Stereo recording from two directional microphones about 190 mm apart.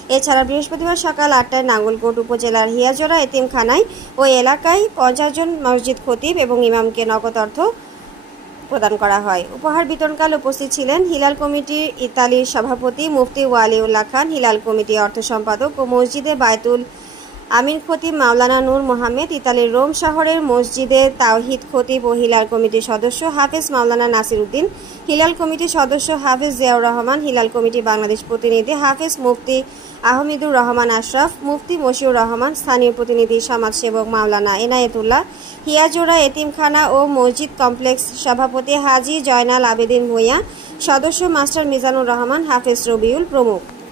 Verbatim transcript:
এছাড়া বৃহস্পতিবার সকাল আটটায় নাঙ্গলকোট উপজেলার হিয়াজোড়া এতিমখানায় ওই এলাকায় পঞ্চাশ জন মসজিদ খতিব এবং ইমামকে নগদ অর্থ প্রদান করা হয়। উপহার বিতরণকালে উপস্থিত ছিলেন হিলাল কমিটির ইতালির সভাপতি মুফতি ওয়ালিউল্লাহ খান, হিলাল কমিটি অর্থ সম্পাদক ও মসজিদে বায়তুল আমিন খতিব মাওলানা নূর মোহাম্মদ, ইতালির রোম শহরের মসজিদে তাওহিদ খতিব ও হিলাল কমিটির সদস্য হাফেজ মাওলানা নাসির উদ্দিন, হিলাল কমিটির সদস্য হাফেজ জিয়াউর রহমান, হিলাল কমিটি বাংলাদেশ প্রতিনিধি হাফেজ মুফতি আহমেদুর রহমান আশরাফ, মুফতি মশিউর রহমান, স্থানীয় প্রতিনিধি সমাজসেবক মাওলানা এনায়েতুল্লাহ, হিয়াজোড়া এতিমখানা ও মসজিদ কমপ্লেক্স সভাপতি হাজি জয়নাল আবেদিন ভূঁইয়া, সদস্য মাস্টার মিজানুর রহমান, হাফেজ রবিউল প্রমুখ।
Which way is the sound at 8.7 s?
25° right (ahead or behind).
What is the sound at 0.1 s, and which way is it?
A woman's voice, 20° right (ahead or behind).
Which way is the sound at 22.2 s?
25° right (ahead or behind).